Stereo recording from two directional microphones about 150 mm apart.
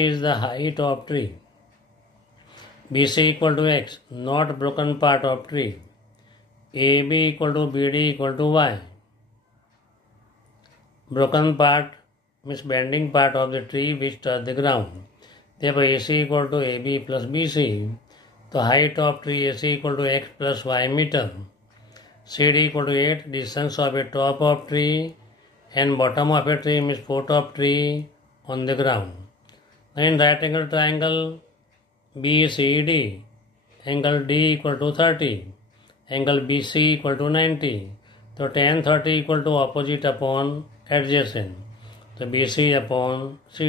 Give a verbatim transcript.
is the height of tree. B C equal to X, not broken part of tree. A B equal to B D equal to Y. Broken part means bending part of the tree which touch the ground. Therefore A C equal to A B plus B C. The height of tree A C equal to X plus Y meter. C D equal to eight. Distance of a top of tree and bottom of a tree means foot of tree on the ground. In right angle triangle B C D, angle D equal to thirty, angle B C equal to ninety. So tan thirty equal to opposite upon adjacent. So B C upon C D.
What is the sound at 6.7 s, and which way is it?
Speech, 30° left (ahead or behind).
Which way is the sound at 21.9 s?
25° left (ahead or behind).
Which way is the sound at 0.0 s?
30° left (ahead or behind).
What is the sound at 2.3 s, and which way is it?
Speech, 30° left (ahead or behind).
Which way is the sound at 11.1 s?
30° left (ahead or behind).